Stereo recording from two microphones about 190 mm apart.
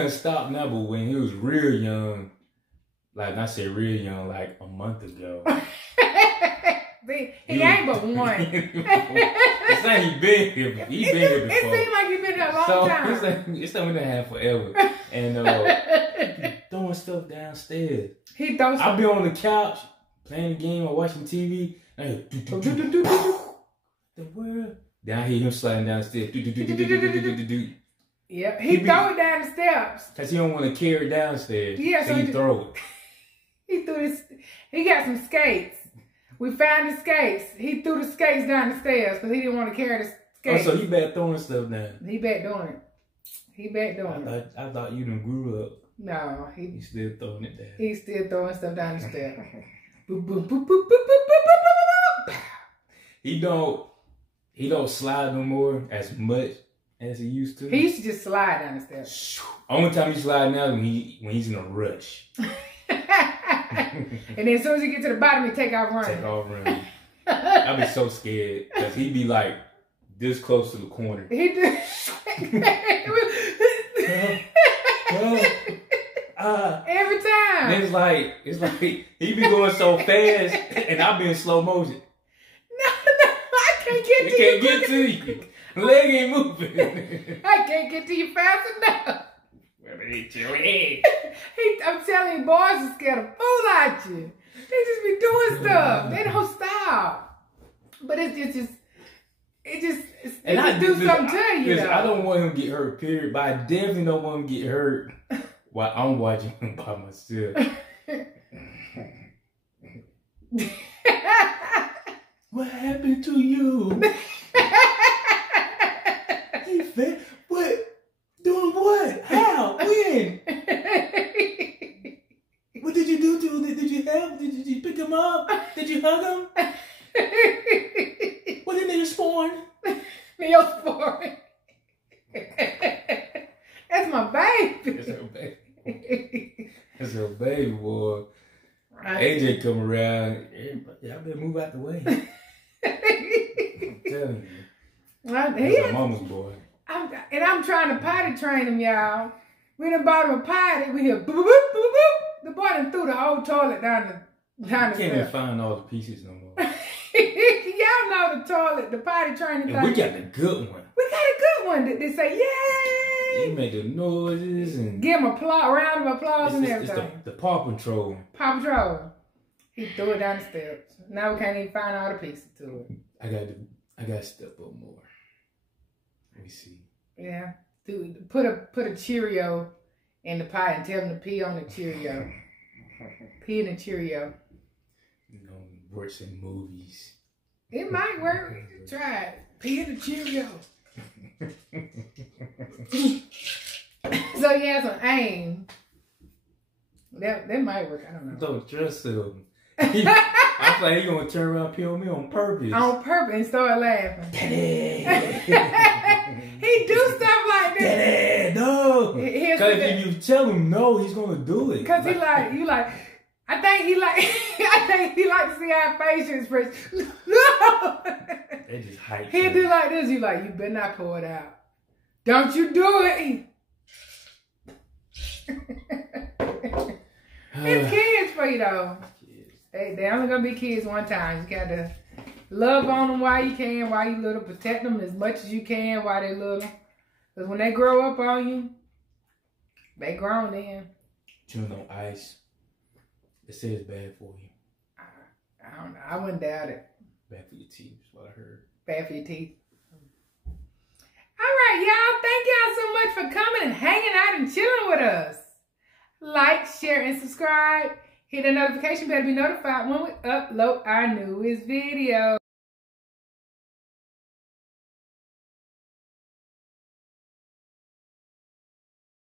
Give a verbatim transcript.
Stop now, but when he was real young, like I said, real young, like a month ago. he he ain't but one. It's like he been here. He been here before. It seems like he been here a long so, time. It's like it's something that happened forever. And uh, throwing stuff downstairs. He throws. I'll be on the couch playing the game or watching T V. And do, do, do, do, do, do. The world. Then I hear him sliding downstairs. Do, do, do, do, do, do, do, do, do. Yep, he, he throw it down the steps. Because he don't want to carry it downstairs. Yeah, so, so he, he throw it. He threw this. He got some skates. We found the skates. He threw the skates down the stairs because he didn't want to carry the skates. Oh, so he back throwing stuff down. He back doing it. He back doing I it. Thought, I thought you done grew up. No, he. He's still throwing it down. He's still throwing stuff down the stairs. boop, boop, boop, boop, boop, boop, boop, boop, boop. He don't. He don't slide no more as much as he used to. He used to just slide down the steps. Only time he slide now is when he when he's in a rush. And then as soon as he get to the bottom, he take off running. Take off running. I'd be so scared because he'd be like this close to the corner. He do. uh, uh, Every time. And it's like it's like he be going so fast, and I be in slow motion. No, no, I can't get to you. Can't get to you. The leg ain't moving. I can't get to you fast enough. Eat your head. he, I'm telling you, boys are scared of fool out you. They just be doing stuff. They don't stop. But it's, it's just, it just, it's, it just do this, something I, to you. Listen, I don't want him to get hurt, period. But I definitely don't want him to get hurt while I'm watching him by myself. What happened to you? He fed. What? Doing what? How? When? What did you do to him? Did you help? Did you, did you pick him up? Did you hug him? What did Neosporin? Neosporin. That's my baby. That's her baby. That's her baby, boy. A J come around. Y'all better move out the way. I'm telling you. Well, that's her mama's boy. I'm, and I'm trying to potty train him, y'all. We done bought him a potty. We hear boop, boop, boop, boop. The boy done threw the whole toilet down the down the can't even find all the pieces no more. Y'all know the toilet, the potty training thing. And we got the good one. We got a good one that they say, yay! He made the noises and give him a round of applause and everything. It's the, the Paw Patrol. Paw Patrol. He threw it down the steps. Now we can't even find all the pieces to it. I got to, I got to step up more. Let me see. Yeah. Dude, put a put a Cheerio in the pot and tell him to pee on the Cheerio. Pee in the Cheerio. You know, works in movies. It might work. Try it. Pee in the Cheerio. So he has an aim. That that might work. I don't know. Don't trust him. He, I thought he gonna turn around and pee on me on purpose. On purpose and start laughing. He do stuff like that. Daddy, no. Because if you tell him no, he's gonna do it. Because he like you like. I think he like. I think he like to see our facial expression. No. They just hype. He do like this. You like you better not pour it out. Don't you do it. It's kids for you though. They, they only gonna be kids one time. You gotta love on them while you can, while you little. Protect them as much as you can while they little. Because when they grow up on you, they grown then. Chewing on ice. They say it's bad for you. I, I don't know. I wouldn't doubt it. Bad for your teeth is what I heard. Bad for your teeth. All right, y'all. Thank y'all so much for coming and hanging out and chilling with us. Like, share, and subscribe. Hit the notification bell to be notified when we upload our newest video.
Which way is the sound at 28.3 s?
5° right (ahead or behind).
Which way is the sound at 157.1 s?
Centre (ahead or behind).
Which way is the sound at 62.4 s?
5° right (ahead or behind).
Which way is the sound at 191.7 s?
20° left (ahead or behind).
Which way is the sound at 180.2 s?
5° right (ahead or behind).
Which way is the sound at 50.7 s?
5° right (ahead or behind).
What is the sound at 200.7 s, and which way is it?
Speech, 20° left (ahead or behind).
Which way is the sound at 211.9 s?
Centre (ahead or behind).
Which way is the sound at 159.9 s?
25° left (ahead or behind).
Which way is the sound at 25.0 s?
20° left (ahead or behind).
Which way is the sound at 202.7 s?
Centre (ahead or behind).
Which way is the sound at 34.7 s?
5° right (ahead or behind).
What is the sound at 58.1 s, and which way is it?
A woman's voice, 5° right (ahead or behind).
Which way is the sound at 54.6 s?
20° left (ahead or behind).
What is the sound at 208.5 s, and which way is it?
Speech, 20° left (ahead or behind).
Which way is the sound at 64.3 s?
5° right (ahead or behind).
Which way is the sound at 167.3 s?
20° left (ahead or behind).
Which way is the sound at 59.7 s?
20° left (ahead or behind).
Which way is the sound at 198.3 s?
20° left (ahead or behind).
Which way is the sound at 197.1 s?
5° right (ahead or behind).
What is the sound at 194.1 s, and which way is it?
Speech, centre (ahead or behind).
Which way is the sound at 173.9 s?
20° left (ahead or behind).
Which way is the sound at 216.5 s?
5° right (ahead or behind).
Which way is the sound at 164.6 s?
Centre (ahead or behind).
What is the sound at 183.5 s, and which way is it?
Speech, 5° right (ahead or behind).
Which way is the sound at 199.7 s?
5° right (ahead or behind).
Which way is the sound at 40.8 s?
15° left (ahead or behind).